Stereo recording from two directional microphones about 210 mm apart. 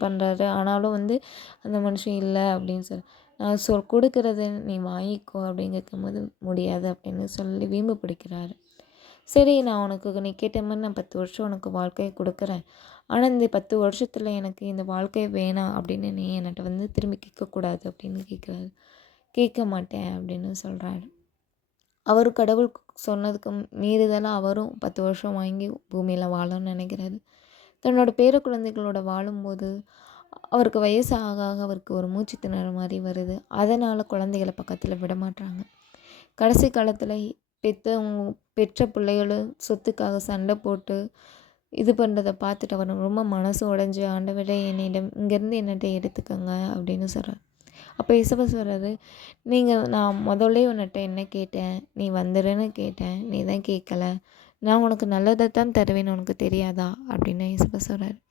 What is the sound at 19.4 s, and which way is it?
A woman's voice, 30° left (ahead or behind).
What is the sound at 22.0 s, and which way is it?
A woman's voice, 30° left (ahead or behind).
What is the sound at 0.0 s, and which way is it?
Speech, 25° left (ahead or behind).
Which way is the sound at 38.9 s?
30° left (ahead or behind).